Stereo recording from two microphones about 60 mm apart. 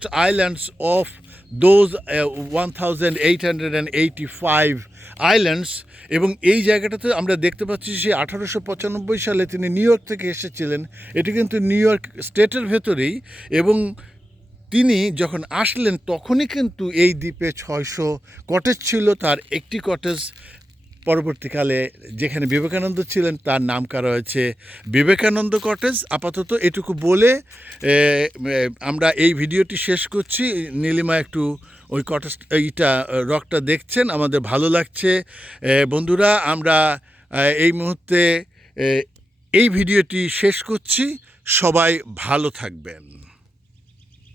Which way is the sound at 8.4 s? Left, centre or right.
Right.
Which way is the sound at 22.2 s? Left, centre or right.
Right.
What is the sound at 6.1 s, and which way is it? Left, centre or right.
Speech, centre.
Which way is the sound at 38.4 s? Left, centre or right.
Centre.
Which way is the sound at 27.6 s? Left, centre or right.
Right.